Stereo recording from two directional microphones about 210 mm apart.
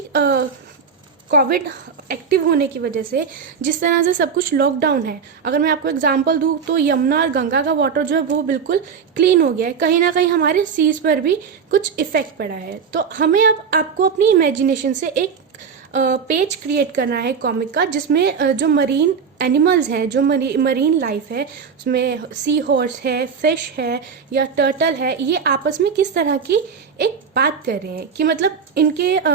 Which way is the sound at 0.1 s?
50° right (ahead or behind).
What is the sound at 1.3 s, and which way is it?
A woman's voice, 45° right (ahead or behind).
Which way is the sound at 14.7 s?
40° right (ahead or behind).